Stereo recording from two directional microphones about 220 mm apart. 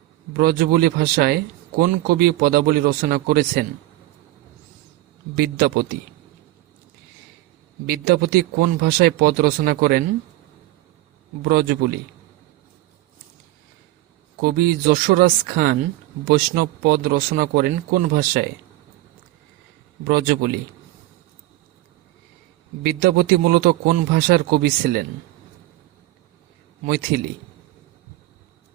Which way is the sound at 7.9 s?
45° right (ahead or behind).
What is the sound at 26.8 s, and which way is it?
Speech, 45° right (ahead or behind).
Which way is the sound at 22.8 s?
45° right (ahead or behind).